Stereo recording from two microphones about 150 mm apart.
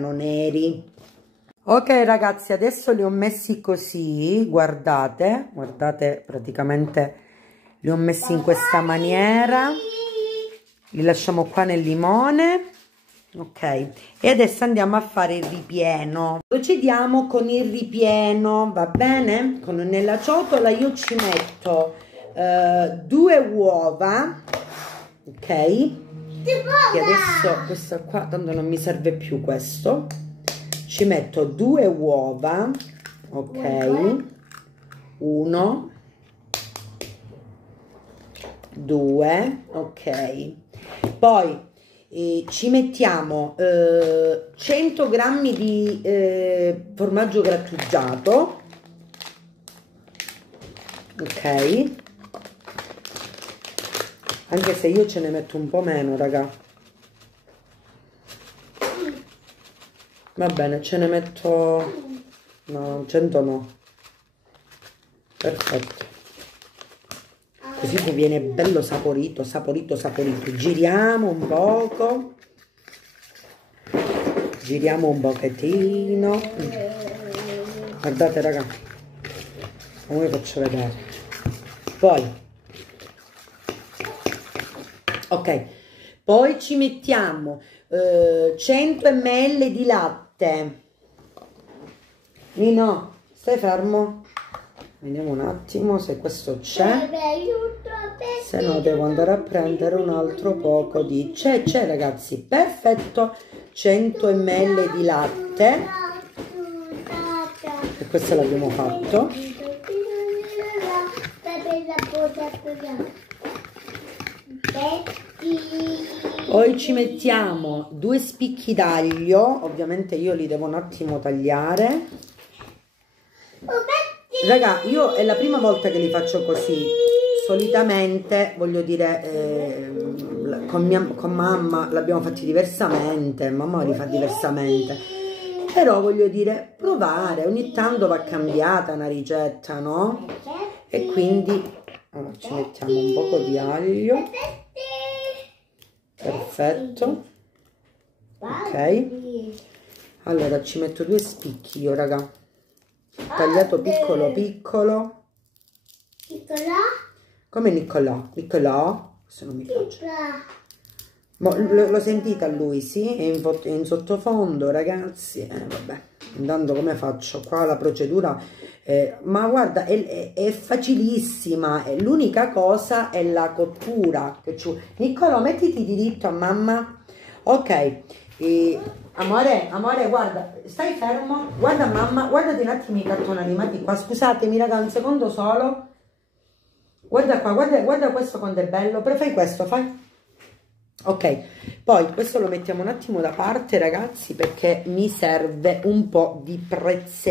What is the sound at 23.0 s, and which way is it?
Speech, 20° right (ahead or behind).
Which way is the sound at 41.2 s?
20° right (ahead or behind).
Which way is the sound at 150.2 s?
20° right (ahead or behind).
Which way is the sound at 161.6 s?
20° right (ahead or behind).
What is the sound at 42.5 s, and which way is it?
Speech, 25° right (ahead or behind).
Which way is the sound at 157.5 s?
20° right (ahead or behind).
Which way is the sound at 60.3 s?
25° right (ahead or behind).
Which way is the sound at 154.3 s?
20° right (ahead or behind).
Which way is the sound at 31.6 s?
25° right (ahead or behind).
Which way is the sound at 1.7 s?
20° left (ahead or behind).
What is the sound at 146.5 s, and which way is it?
Speech, 25° right (ahead or behind).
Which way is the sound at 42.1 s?
20° right (ahead or behind).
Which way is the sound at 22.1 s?
20° right (ahead or behind).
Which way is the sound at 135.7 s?
20° right (ahead or behind).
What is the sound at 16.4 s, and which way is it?
Speech, 25° right (ahead or behind).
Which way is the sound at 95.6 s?
25° right (ahead or behind).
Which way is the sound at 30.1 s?
10° right (ahead or behind).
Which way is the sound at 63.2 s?
25° right (ahead or behind).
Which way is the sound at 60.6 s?
25° right (ahead or behind).